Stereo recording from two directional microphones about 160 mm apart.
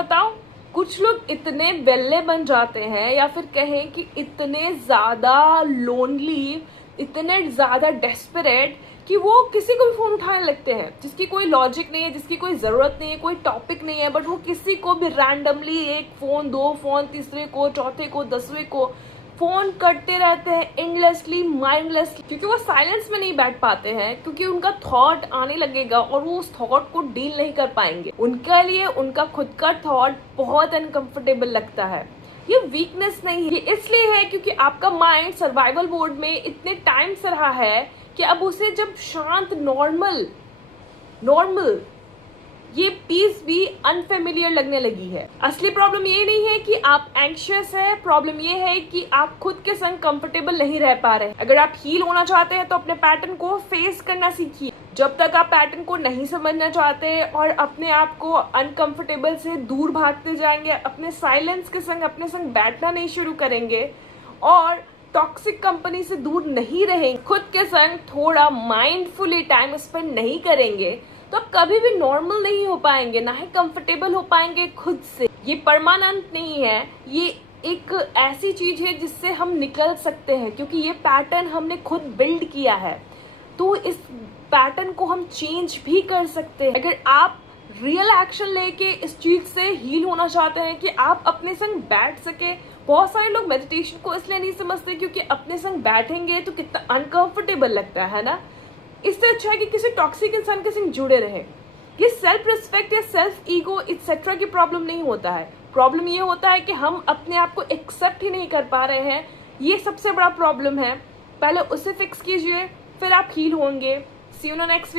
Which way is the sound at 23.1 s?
25° right (ahead or behind).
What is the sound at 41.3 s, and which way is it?
A woman's voice, 25° right (ahead or behind).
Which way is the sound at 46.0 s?
25° right (ahead or behind).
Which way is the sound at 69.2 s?
25° right (ahead or behind).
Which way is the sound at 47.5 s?
25° right (ahead or behind).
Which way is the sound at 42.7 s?
25° right (ahead or behind).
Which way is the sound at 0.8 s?
25° right (ahead or behind).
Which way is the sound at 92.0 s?
25° right (ahead or behind).